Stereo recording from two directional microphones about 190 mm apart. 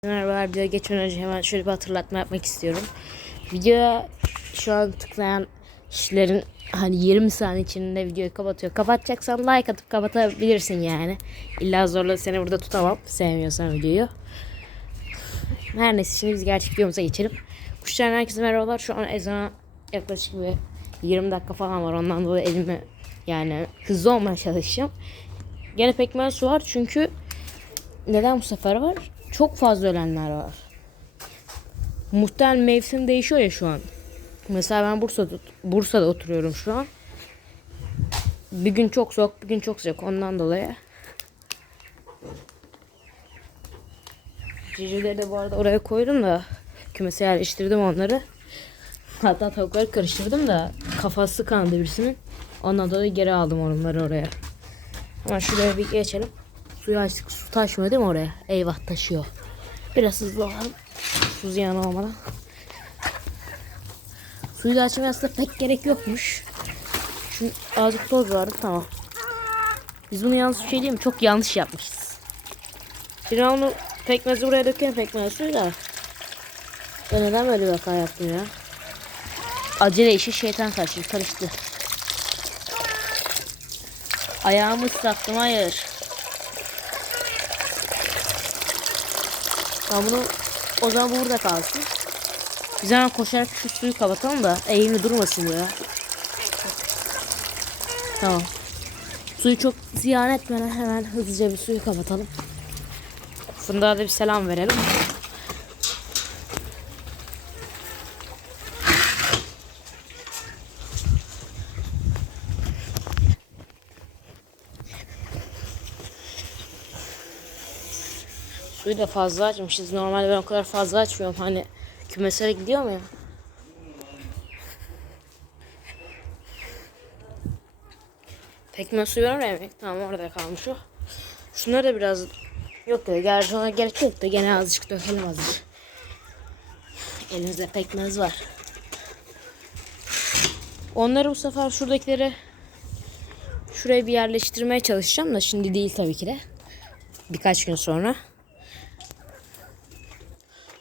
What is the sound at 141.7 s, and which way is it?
Speech, 5° left (ahead or behind).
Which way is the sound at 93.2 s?
20° left (ahead or behind).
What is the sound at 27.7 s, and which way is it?
Speech, 20° left (ahead or behind).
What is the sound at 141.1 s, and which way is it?
Speech, 10° left (ahead or behind).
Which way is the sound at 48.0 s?
20° left (ahead or behind).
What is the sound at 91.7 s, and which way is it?
Water, centre (ahead or behind).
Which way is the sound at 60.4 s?
5° right (ahead or behind).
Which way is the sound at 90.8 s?
15° right (ahead or behind).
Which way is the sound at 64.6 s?
20° right (ahead or behind).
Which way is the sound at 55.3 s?
Centre (ahead or behind).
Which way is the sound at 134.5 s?
55° right (ahead or behind).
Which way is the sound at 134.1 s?
35° right (ahead or behind).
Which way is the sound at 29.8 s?
10° right (ahead or behind).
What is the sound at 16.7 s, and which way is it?
Speech, centre (ahead or behind).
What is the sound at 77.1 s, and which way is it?
Speech, 20° right (ahead or behind).